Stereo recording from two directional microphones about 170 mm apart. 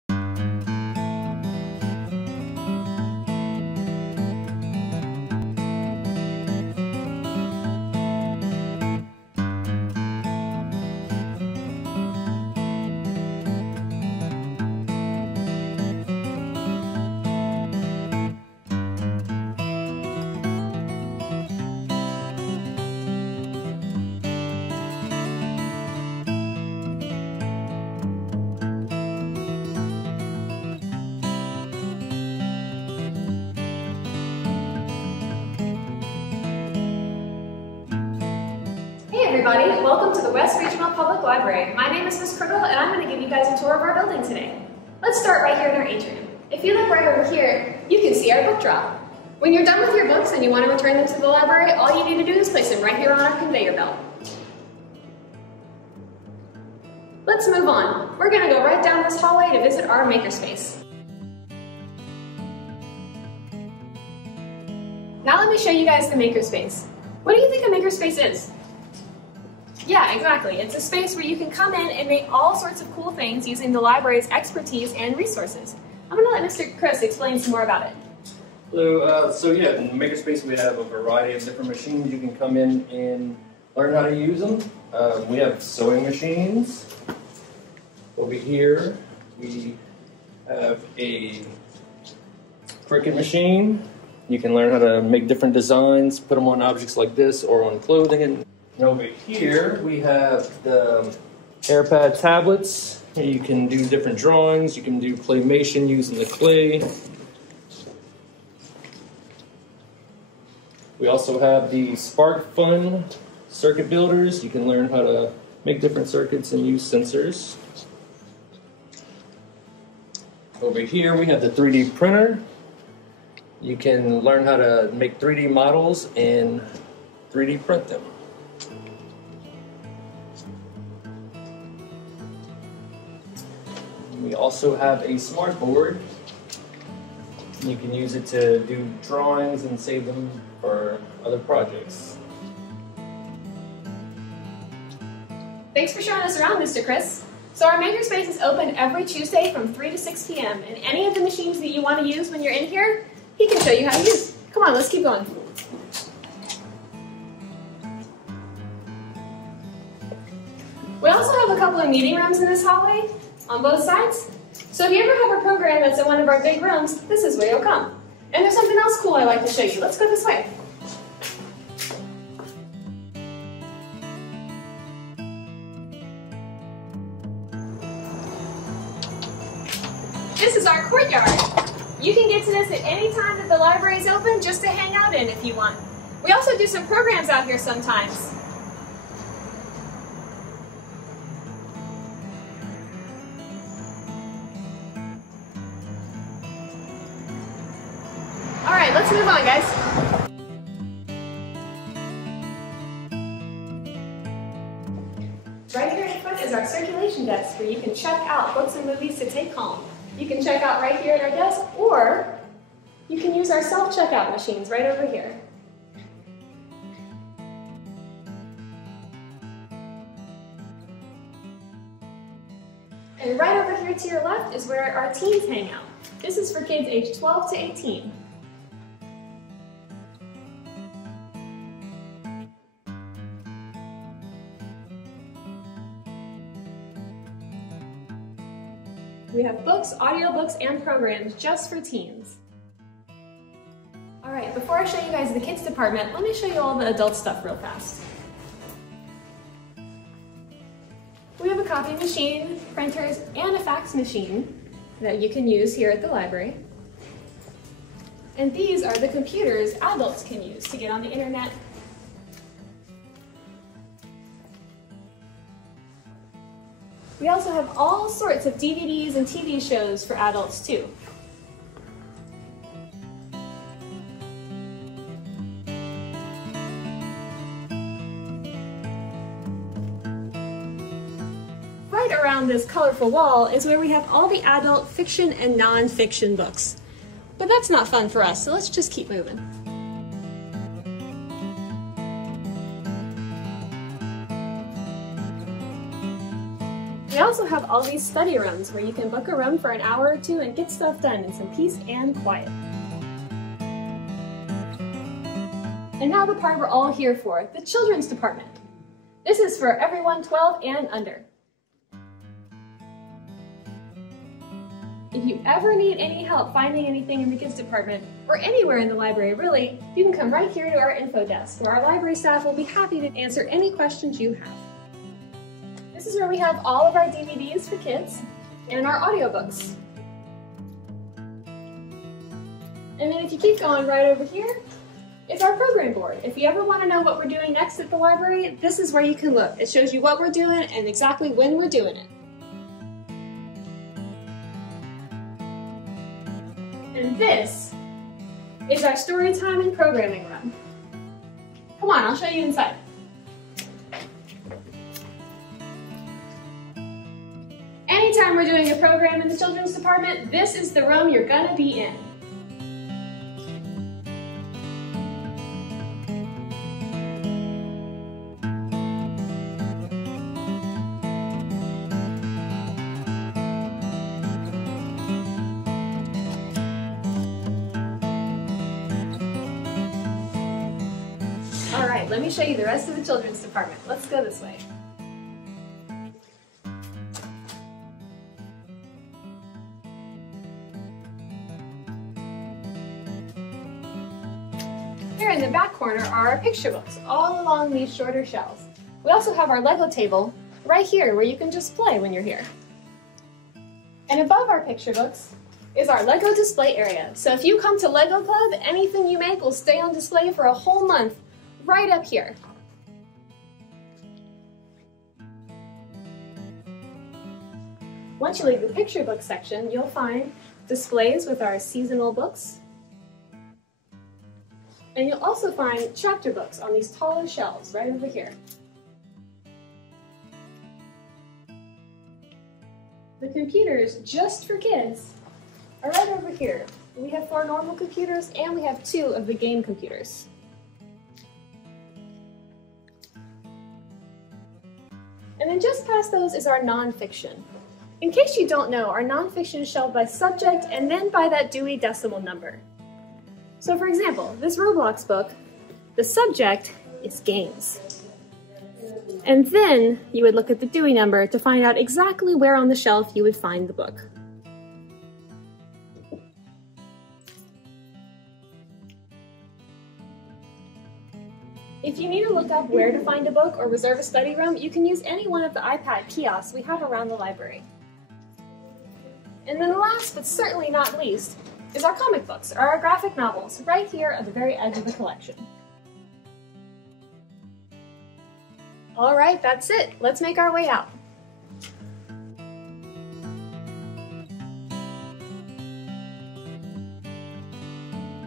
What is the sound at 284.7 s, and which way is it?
A woman's voice, 55° right (ahead or behind).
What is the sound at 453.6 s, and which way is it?
A woman's voice, 15° right (ahead or behind).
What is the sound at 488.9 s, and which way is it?
A woman's voice, 65° left (ahead or behind).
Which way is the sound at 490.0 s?
35° left (ahead or behind).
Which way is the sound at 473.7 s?
35° right (ahead or behind).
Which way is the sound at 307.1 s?
25° right (ahead or behind).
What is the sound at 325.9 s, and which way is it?
A woman's voice, 15° right (ahead or behind).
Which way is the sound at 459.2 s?
10° right (ahead or behind).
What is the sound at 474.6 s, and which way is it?
A woman's voice, 30° right (ahead or behind).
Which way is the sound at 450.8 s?
5° right (ahead or behind).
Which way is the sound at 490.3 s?
15° left (ahead or behind).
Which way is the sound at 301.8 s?
55° right (ahead or behind).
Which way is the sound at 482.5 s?
5° left (ahead or behind).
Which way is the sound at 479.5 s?
15° left (ahead or behind).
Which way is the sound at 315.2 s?
60° right (ahead or behind).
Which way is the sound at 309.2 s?
15° right (ahead or behind).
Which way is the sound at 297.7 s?
20° right (ahead or behind).